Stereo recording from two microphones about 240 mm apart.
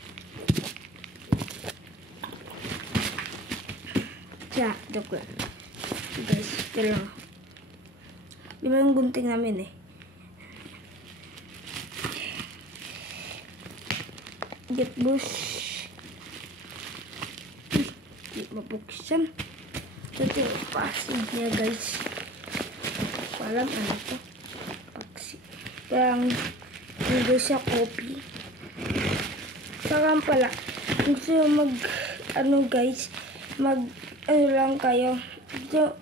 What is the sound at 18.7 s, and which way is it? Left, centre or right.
Speech, right.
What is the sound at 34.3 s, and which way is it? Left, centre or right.
Speech, right.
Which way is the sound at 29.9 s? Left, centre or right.
Right.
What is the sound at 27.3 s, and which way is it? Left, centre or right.
Speech, right.